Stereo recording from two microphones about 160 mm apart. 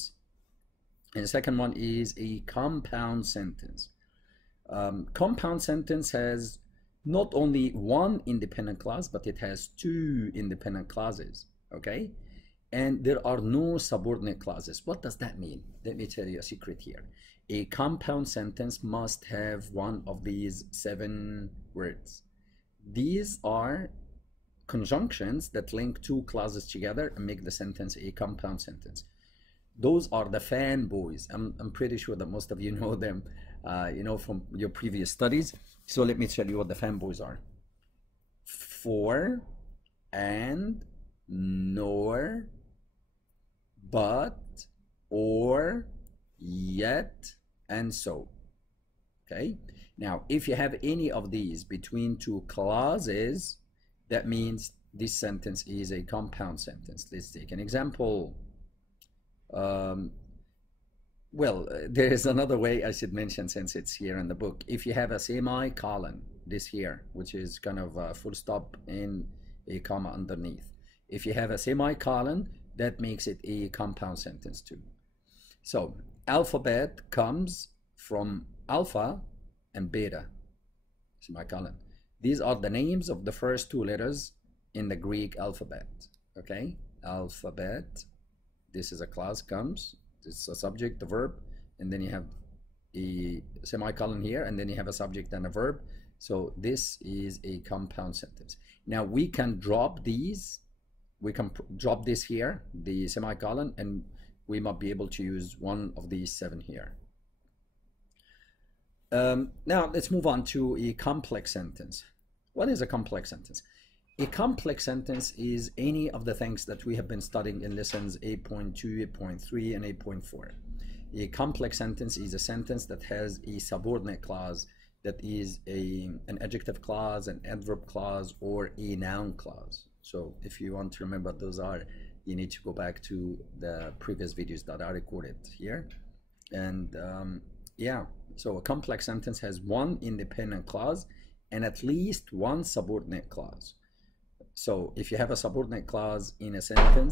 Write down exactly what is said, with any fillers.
And the second one is a compound sentence. Um, compound sentence has not only one independent clause, but it has two independent clauses, okay? And there are no subordinate clauses. What does that mean? Let me tell you a secret here. A compound sentence must have one of these seven words. These are conjunctions that link two clauses together and make the sentence a compound sentence. Those are the fanboys. I'm, I'm pretty sure that most of you know them, uh, you know, from your previous studies. So let me tell you what the fanboys are. For, and, nor, but, or, yet, and so. Okay? Now, if you have any of these between two clauses, that means this sentence is a compound sentence. Let's take an example. Um, well, there is another way I should mention since it's here in the book. If you have a semicolon, this here, which is kind of a full stop and a comma underneath. If you have a semicolon, that makes it a compound sentence too. So, alphabet comes from alpha and beta, semicolon. These are the names of the first two letters in the Greek alphabet, okay? Alphabet. This is a clause comes, this is a subject, the verb, and then you have a semicolon here, and then you have a subject and a verb. So this is a compound sentence. Now we can drop these, we can drop this here, the semicolon, and we might be able to use one of these seven here. Um, now let's move on to a complex sentence. What is a complex sentence? A complex sentence is any of the things that we have been studying in lessons eight point two, eight point three, and eight point four. A complex sentence is a sentence that has a subordinate clause that is a, an adjective clause, an adverb clause, or a noun clause. So if you want to remember what those are, you need to go back to the previous videos that I recorded here. And um, yeah, so a complex sentence has one independent clause and at least one subordinate clause. So if you have a subordinate clause in a sentence,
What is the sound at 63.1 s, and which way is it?
Speech, 15° left (ahead or behind).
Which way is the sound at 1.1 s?
15° left (ahead or behind).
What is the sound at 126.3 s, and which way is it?
Speech, 15° left (ahead or behind).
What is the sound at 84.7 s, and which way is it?
Speech, 15° left (ahead or behind).